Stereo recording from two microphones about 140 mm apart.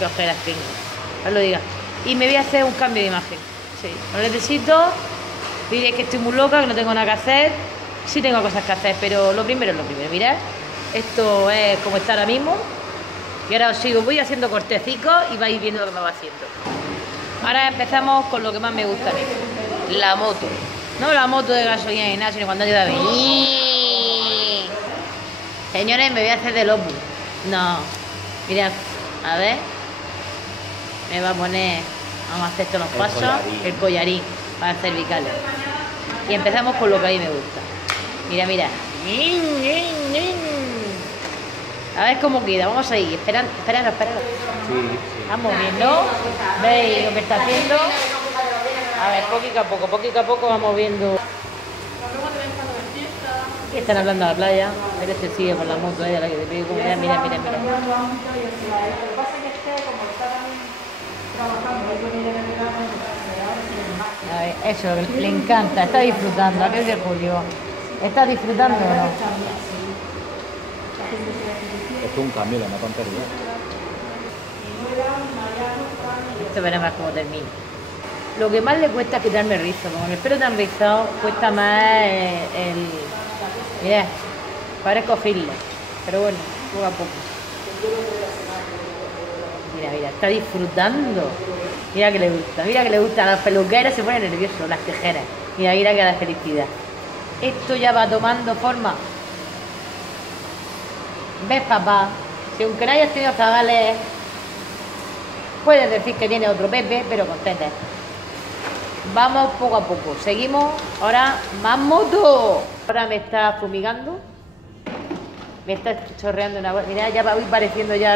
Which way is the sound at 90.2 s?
10° left (ahead or behind).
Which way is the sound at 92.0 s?
10° left (ahead or behind).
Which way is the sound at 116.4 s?
10° left (ahead or behind).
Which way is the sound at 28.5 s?
Centre (ahead or behind).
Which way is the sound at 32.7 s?
5° left (ahead or behind).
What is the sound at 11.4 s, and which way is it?
Speech, 5° left (ahead or behind).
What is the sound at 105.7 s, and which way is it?
Speech, 5° left (ahead or behind).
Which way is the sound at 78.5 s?
5° left (ahead or behind).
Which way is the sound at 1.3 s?
10° left (ahead or behind).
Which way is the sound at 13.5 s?
10° left (ahead or behind).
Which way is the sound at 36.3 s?
5° left (ahead or behind).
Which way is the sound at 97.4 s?
5° left (ahead or behind).